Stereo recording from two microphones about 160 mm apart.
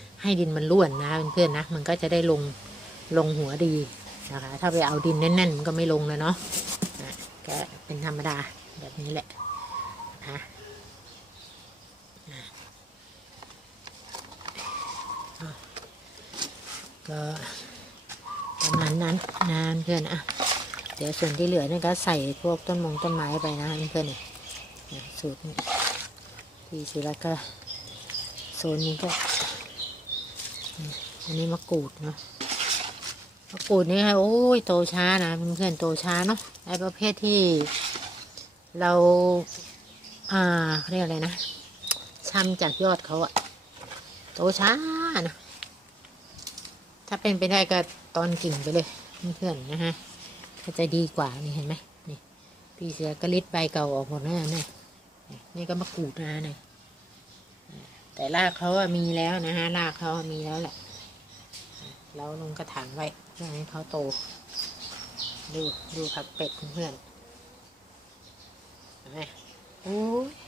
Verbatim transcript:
ให้ดินมันร่วนนะเพื่อนๆนะมันก็จะได้ลงลงหัวดีนะคะถ้าไปเอาดินแน่นๆมันก็ไม่ลงเลยเนาะก็เป็นธรรมดาแบบนี้แหละนะก็ประมาณนั้นนะเพื่อนอ่ะเดี๋ยวส่วนที่เหลือนี่ก็ใส่พวกต้นมงต้นไม้ไปนะเพื่อนเนี่ยสูตรที่สุดแล้วก็โซนนี้ก็อันนี้มะกรูดเนาะมะกรูดนี่ค่ะโอ้ยโตช้านะเพื่อนๆโตช้าเนาะไอ้ประเภทที่เราอ่าเรียกอะไรนะช้ำจากยอดเขาอะโตช้านะถ้าเป็นไปได้ก็ตอนกิ่งไปเลยเพื่อนๆนะฮะก็จะดีกว่านี่เห็นไหมนี่พี่เสือก็ลิดใบเก่าออกหมดแล้วนี่นี่ก็มะกรูดนะนี่แต่รากเขาอะมีแล้วนะฮะรากเขามีแล้วแหละเราลงกระถางไว้เพื่อให้เขาโตดูดูผักเป็ดเพื่อนเห็นไหมโอ้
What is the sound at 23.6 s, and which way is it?
Bird, 15° left (ahead or behind).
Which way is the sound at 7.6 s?
15° right (ahead or behind).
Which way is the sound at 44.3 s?
20° right (ahead or behind).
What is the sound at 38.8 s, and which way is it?
Speech, 5° right (ahead or behind).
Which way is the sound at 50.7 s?
10° left (ahead or behind).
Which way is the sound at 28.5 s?
15° left (ahead or behind).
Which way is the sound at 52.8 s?
10° left (ahead or behind).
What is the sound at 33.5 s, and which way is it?
Speech, centre (ahead or behind).